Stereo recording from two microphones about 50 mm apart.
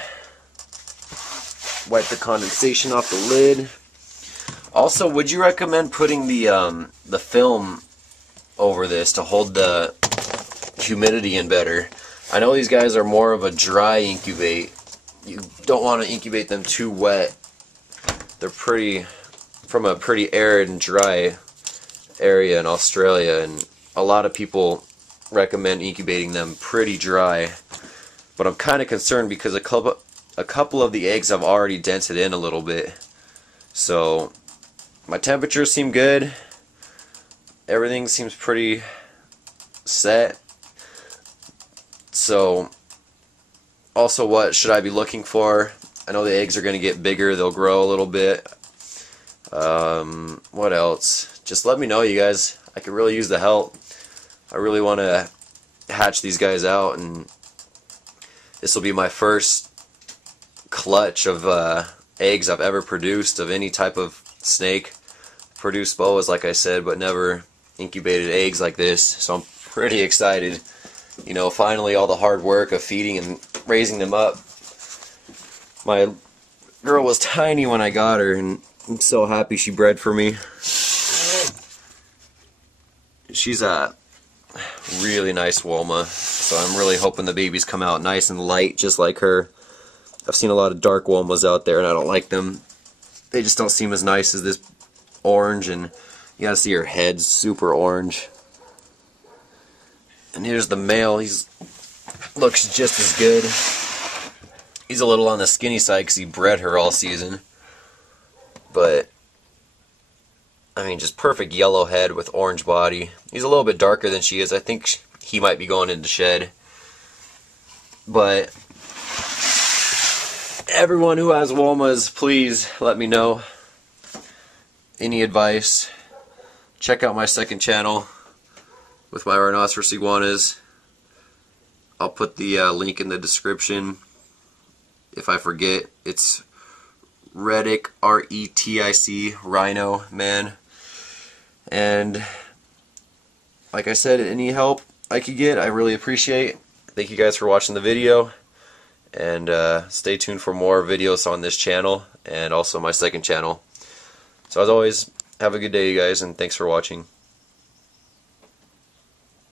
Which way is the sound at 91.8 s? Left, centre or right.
Right.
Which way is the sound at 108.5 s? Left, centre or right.
Centre.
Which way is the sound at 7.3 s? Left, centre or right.
Left.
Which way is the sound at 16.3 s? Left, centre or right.
Centre.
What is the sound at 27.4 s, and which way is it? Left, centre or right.
Speech, centre.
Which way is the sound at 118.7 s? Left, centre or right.
Centre.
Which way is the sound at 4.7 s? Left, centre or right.
Centre.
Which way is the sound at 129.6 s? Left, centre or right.
Centre.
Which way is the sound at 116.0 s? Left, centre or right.
Centre.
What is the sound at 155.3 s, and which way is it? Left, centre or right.
Speech, centre.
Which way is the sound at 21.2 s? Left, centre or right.
Centre.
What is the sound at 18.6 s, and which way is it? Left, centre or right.
Speech, centre.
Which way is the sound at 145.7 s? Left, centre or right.
Centre.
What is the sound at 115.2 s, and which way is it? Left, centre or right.
Speech, centre.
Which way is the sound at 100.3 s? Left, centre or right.
Centre.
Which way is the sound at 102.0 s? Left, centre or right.
Centre.